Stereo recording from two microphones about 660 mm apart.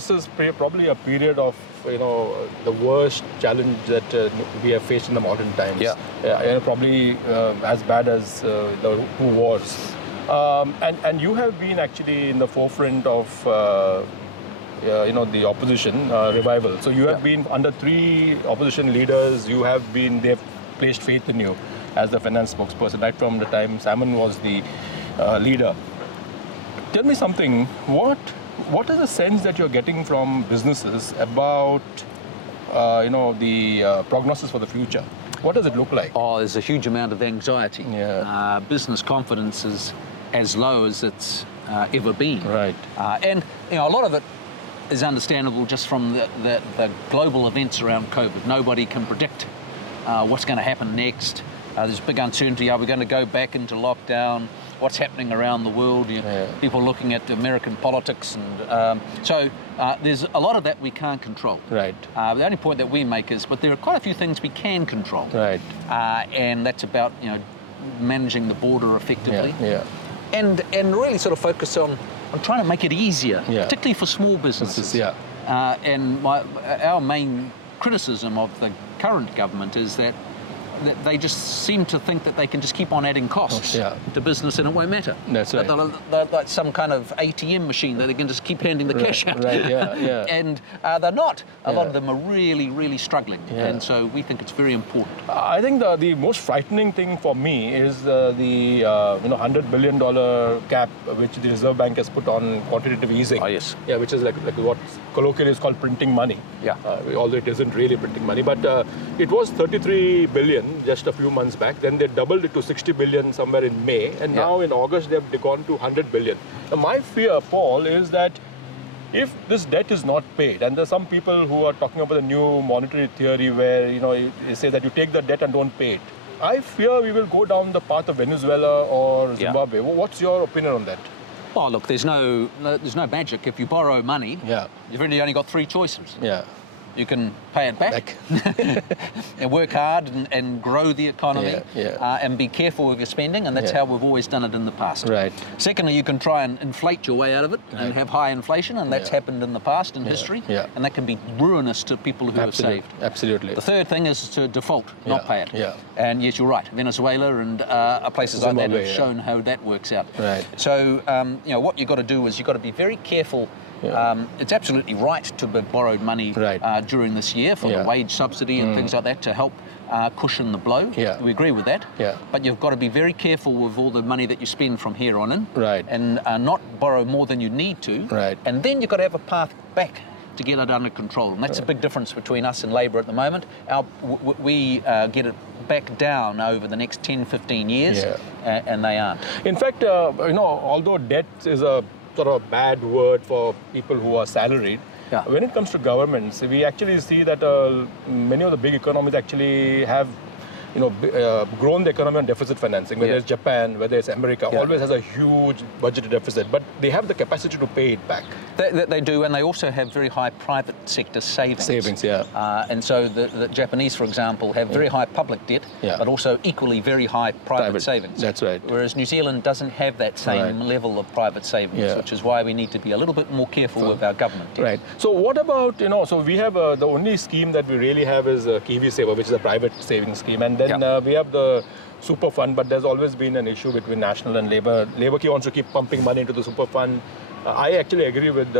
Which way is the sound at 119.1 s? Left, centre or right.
Right.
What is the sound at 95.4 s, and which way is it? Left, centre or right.
Speech, right.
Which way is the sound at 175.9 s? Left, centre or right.
Left.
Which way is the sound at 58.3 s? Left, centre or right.
Left.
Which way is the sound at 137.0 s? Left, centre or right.
Left.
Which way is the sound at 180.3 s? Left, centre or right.
Left.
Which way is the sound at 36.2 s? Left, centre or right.
Left.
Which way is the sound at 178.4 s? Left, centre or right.
Left.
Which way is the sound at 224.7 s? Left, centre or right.
Right.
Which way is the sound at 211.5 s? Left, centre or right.
Right.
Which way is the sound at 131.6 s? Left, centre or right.
Left.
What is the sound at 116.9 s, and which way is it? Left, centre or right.
Speech, right.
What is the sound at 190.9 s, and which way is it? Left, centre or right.
Speech, right.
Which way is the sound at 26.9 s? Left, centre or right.
Right.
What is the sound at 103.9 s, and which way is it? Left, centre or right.
Speech, right.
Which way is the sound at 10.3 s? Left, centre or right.
Right.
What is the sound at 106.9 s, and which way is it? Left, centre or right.
Speech, right.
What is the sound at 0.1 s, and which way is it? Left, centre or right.
Speech, right.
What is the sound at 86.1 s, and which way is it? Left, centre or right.
Speech, left.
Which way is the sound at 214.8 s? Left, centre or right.
Left.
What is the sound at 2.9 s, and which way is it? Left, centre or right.
Speech, right.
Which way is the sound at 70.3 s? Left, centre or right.
Left.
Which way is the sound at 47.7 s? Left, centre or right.
Left.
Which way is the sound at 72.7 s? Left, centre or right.
Left.